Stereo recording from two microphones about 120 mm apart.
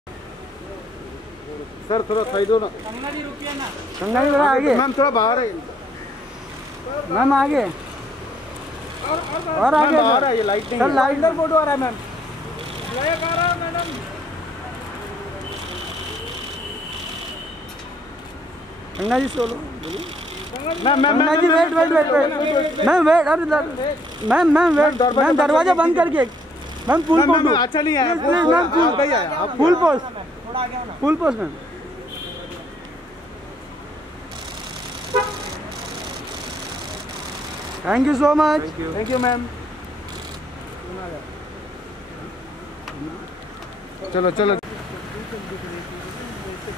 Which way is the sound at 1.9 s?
45° left (ahead or behind).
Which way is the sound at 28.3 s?
35° right (ahead or behind).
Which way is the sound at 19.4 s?
50° right (ahead or behind).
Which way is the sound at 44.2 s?
45° left (ahead or behind).